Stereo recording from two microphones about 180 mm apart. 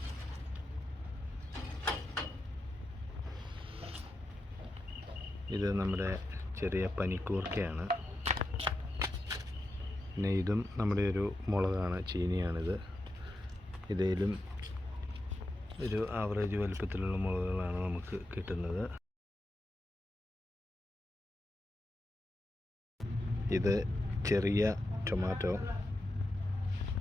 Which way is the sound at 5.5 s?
20° right (ahead or behind).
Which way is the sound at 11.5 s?
5° right (ahead or behind).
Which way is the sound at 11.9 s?
20° right (ahead or behind).